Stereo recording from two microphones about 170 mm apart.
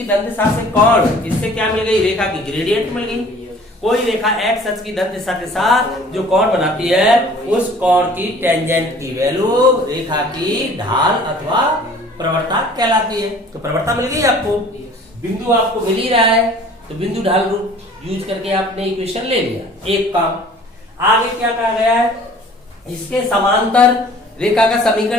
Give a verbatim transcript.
दंत दिशा से कोण, इससे क्या मिल गई, रेखा की ग्रेडियंट मिल गई। कोई रेखा एक्स अक्ष की दंत दिशा के साथ जो कोण बनाती है उस कोण की टेंजेंट की वैल्यू रेखा की ढाल अथवा प्रवणता कहलाती है। तो प्रवणता मिल गई आपको, बिंदु आपको मिल ही रहा है, तो बिंदु ढाल रूप यूज करके आपने इक्वेशन ले लिया, एक काम। आगे क्या कहा गया है, इसके समांतर रेखा का समीकरण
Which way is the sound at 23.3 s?
5° left (ahead or behind).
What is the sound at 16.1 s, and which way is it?
Speech, 35° right (ahead or behind).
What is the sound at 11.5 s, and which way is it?
Speech, 25° right (ahead or behind).